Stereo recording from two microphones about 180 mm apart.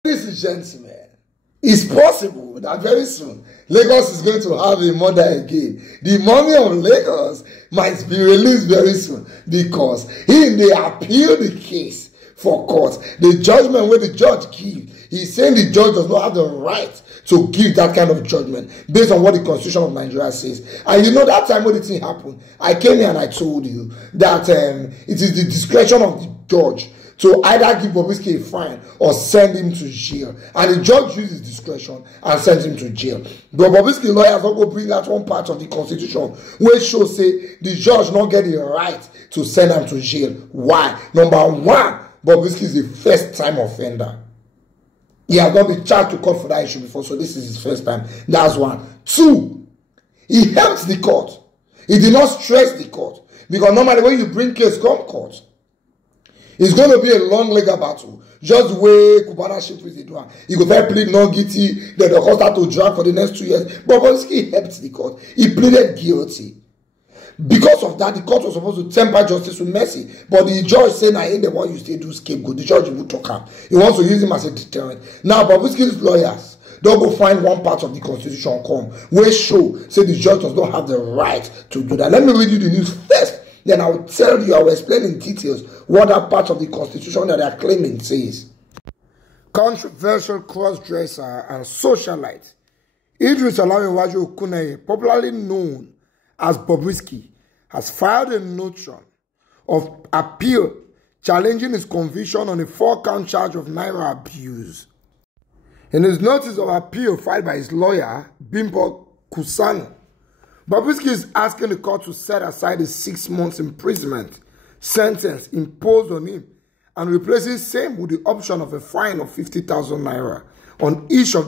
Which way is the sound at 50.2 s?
20° right (ahead or behind).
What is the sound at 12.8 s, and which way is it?
Speech, 15° right (ahead or behind).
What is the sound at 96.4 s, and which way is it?
Speech, 10° left (ahead or behind).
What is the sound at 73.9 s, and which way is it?
A man's voice, 20° right (ahead or behind).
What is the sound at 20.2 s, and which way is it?
Speech, 20° right (ahead or behind).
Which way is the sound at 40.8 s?
20° right (ahead or behind).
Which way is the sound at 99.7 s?
10° right (ahead or behind).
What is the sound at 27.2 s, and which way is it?
A man's voice, 20° right (ahead or behind).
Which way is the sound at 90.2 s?
Centre (ahead or behind).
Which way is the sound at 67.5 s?
15° right (ahead or behind).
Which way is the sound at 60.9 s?
20° right (ahead or behind).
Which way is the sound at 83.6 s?
20° right (ahead or behind).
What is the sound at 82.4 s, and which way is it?
Speech, 35° left (ahead or behind).